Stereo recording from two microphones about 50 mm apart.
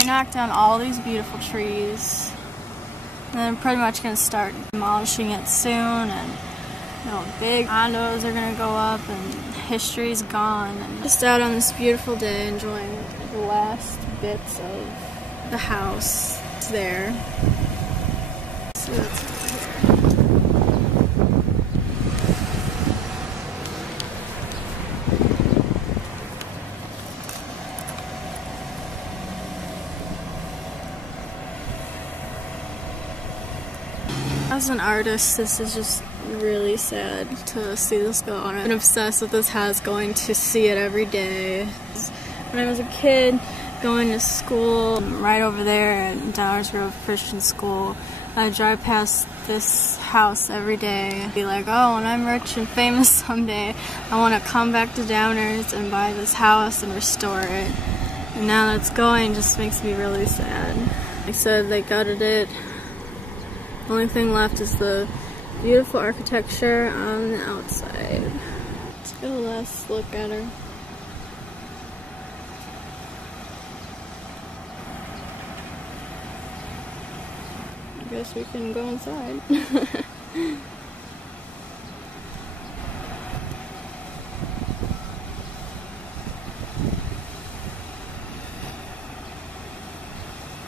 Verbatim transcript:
I knocked down all these beautiful trees, and I'm pretty much going to start demolishing it soon, and you know, big condos are going to go up, and history's gone. And just out on this beautiful day, enjoying the last bits of the house there. So that's over here. As an artist, this is just really sad to see this go on. I've been obsessed with this house, going to see it every day. When I was a kid, going to school right over there at Downers Grove Christian School, I drive past this house every day and be like, oh, when I'm rich and famous someday, I want to come back to Downers and buy this house and restore it. And now that it's going, just makes me really sad. Like I said, they gutted it. The only thing left is the beautiful architecture on the outside. Let's get a last look at her. I guess we can go inside.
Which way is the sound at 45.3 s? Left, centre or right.
Left.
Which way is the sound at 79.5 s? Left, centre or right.
Centre.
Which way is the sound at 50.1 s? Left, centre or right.
Left.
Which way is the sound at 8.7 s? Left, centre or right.
Left.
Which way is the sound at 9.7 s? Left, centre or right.
Centre.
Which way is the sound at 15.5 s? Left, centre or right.
Centre.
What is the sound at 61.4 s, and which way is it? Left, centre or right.
Speech, left.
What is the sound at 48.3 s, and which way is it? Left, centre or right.
A woman's voice, left.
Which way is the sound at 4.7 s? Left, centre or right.
Centre.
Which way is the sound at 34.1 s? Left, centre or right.
Centre.